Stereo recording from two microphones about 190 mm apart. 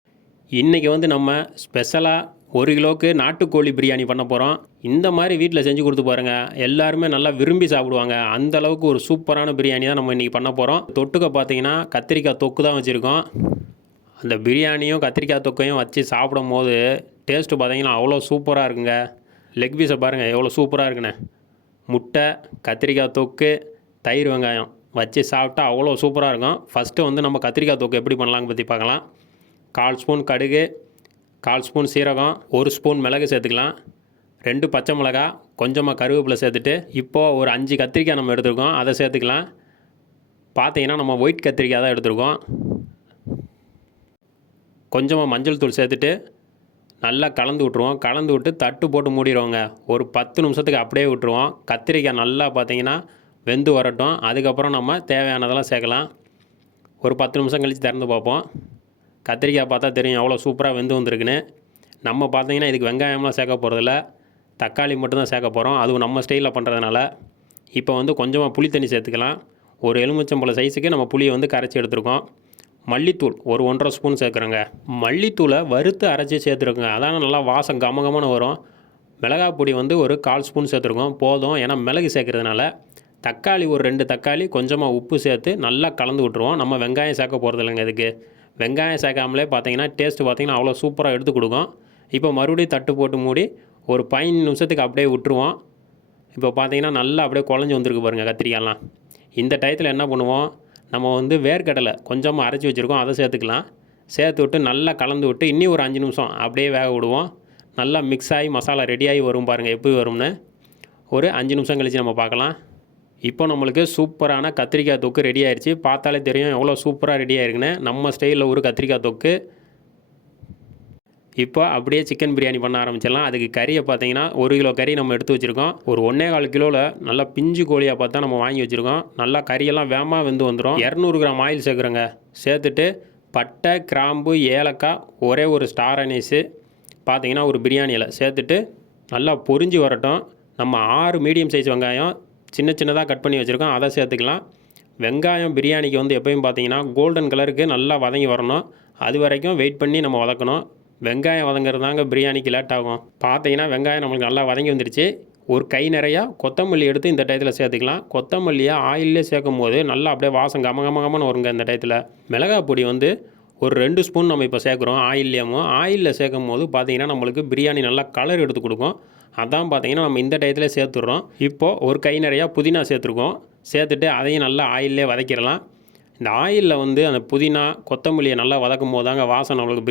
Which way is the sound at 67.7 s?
45° left (ahead or behind).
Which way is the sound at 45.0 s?
45° left (ahead or behind).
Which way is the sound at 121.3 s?
50° left (ahead or behind).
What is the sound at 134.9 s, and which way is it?
Speech, 45° left (ahead or behind).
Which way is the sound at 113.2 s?
50° left (ahead or behind).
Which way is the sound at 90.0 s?
45° left (ahead or behind).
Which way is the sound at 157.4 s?
45° left (ahead or behind).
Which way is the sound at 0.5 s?
45° left (ahead or behind).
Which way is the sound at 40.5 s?
45° left (ahead or behind).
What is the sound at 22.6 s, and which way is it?
Speech, 50° left (ahead or behind).